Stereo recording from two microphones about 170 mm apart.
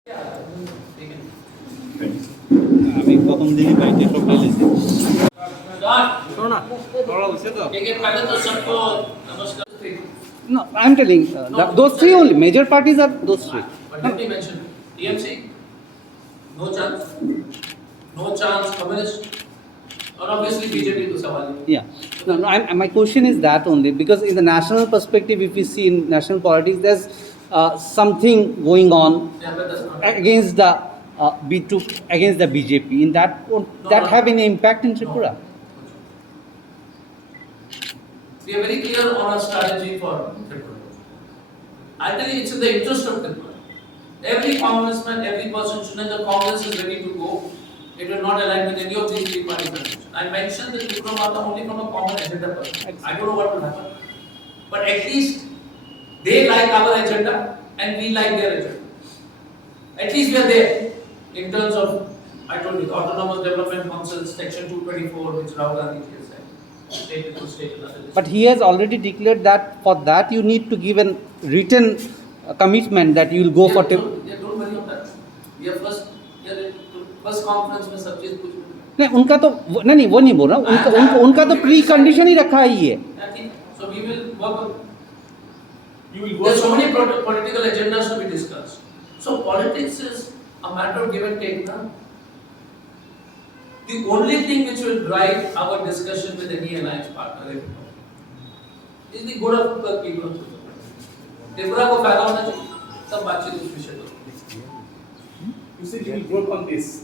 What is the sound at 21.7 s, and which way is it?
Speech, 35° right (ahead or behind).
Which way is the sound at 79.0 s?
30° right (ahead or behind).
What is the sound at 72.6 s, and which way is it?
Speech, 30° right (ahead or behind).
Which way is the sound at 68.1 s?
30° right (ahead or behind).